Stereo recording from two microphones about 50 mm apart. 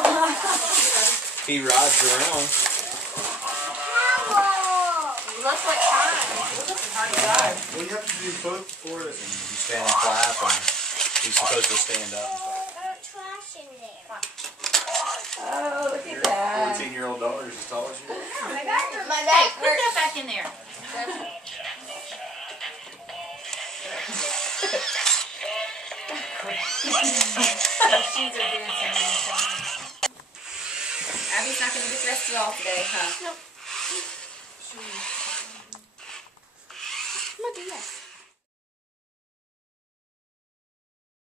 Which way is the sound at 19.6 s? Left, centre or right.
Centre.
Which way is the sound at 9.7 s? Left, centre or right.
Centre.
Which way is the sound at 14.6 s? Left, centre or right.
Centre.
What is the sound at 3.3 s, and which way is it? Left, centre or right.
Music, right.